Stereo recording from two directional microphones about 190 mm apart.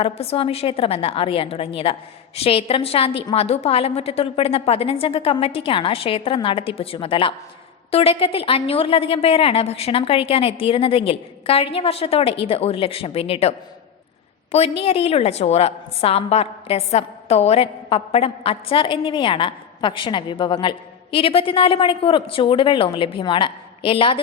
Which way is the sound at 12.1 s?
30° left (ahead or behind).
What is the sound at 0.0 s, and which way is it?
A woman's voice, 30° left (ahead or behind).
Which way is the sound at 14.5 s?
30° left (ahead or behind).